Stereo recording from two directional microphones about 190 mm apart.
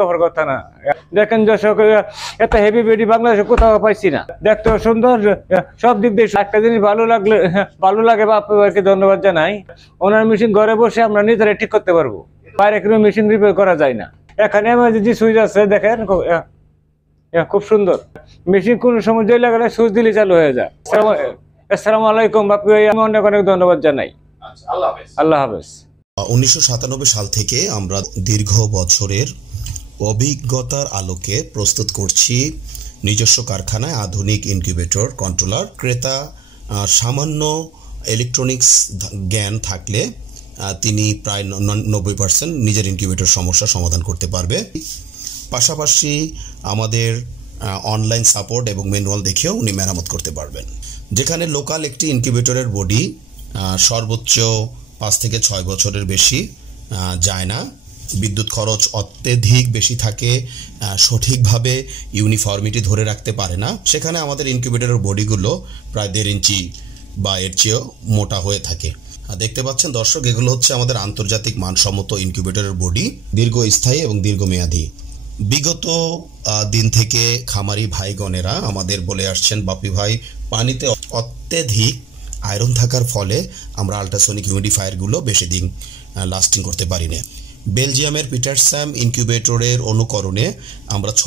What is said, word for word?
হওয়ার কথা না। দেখেন দর্শক, এত হেভি বেডি বাংলাদেশে কোথাও পাইছি না। দেখতেও সুন্দর, সব দিক দিয়ে একটা জিনিস ভালো লাগলে ভালো লাগে বা আপনাদেরকে ধন্যবাদ জানাই। ওনার মেশিন ঘরে বসে আমরা নিজেরাই ঠিক করতে পারবো, বাইরে কোনো মেশিন রিপেয়ার করা যায় না। এখানে যে সুইচ আছে দেখেন খুব সুন্দর, মেশিন কোনো সময় জয় লাগালে সুইচ দিলে চালু হয়ে যায়। আসসালামু আলাইকুম বাপু, আমি অনেক অনেক ধন্যবাদ জানাই। আল্লাহ হাফেজ। উনিশশো সাতানব্বই সাল থেকে আমরা দীর্ঘ বছরের অভিজ্ঞতার আলোকে প্রস্তুত করছি নিজস্ব কারখানায় আধুনিক ইনকিউবেটর কন্ট্রোলার। ক্রেতা সামান্য ইলেকট্রনিক্স জ্ঞান থাকলে তিনি প্রায় নব্বই পার্সেন্ট নিজের ইনকিউবেটর সমস্যা সমাধান করতে পারবে। পাশাপাশি আমাদের অনলাইন সাপোর্ট এবং ম্যানুয়াল দেখেও উনি মেরামত করতে পারবেন। যেখানে লোকাল একটি ইনকিউবেটরের বডি সর্বোচ্চ পাঁচ থেকে ছয় বছরের বেশি যায় না, বিদ্যুৎ খরচ অত্যধিক বেশি থাকে, সঠিকভাবে ইউনিফর্মিটি ধরে রাখতে পারে না, সেখানে আমাদের ইনকিউবেটরের বডিগুলো প্রায় দেড় ইঞ্চি বা এর চেয়েও মোটা হয়ে থাকে। দেখতে পাচ্ছেন দর্শক, এগুলো হচ্ছে আমাদের আন্তর্জাতিক মানসম্মত ইনকিউবেটরের বডি, দীর্ঘস্থায়ী এবং দীর্ঘমেয়াদী। বিগত দিন থেকে খামারি ভাইগণেরা আমাদের বলে আসছেন, বাপি ভাই পানিতে অত্যধিক আয়রন থাকার ফলে আমরা আল্ট্রাসনিক হিউমিডিফায়ারগুলো বেশি দিন লাস্টিং করতে পারি না। বেলজিয়ামের পিটারস্যাম ইনকিউবেটরের অনুকরণে আমরা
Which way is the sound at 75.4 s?
30° right (ahead or behind).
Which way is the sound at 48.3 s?
25° right (ahead or behind).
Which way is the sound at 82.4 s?
15° right (ahead or behind).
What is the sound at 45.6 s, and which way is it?
Speech, 20° right (ahead or behind).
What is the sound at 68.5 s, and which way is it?
Speech, 25° right (ahead or behind).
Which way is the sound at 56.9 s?
25° right (ahead or behind).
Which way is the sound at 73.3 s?
35° right (ahead or behind).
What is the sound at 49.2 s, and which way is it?
Speech, 10° right (ahead or behind).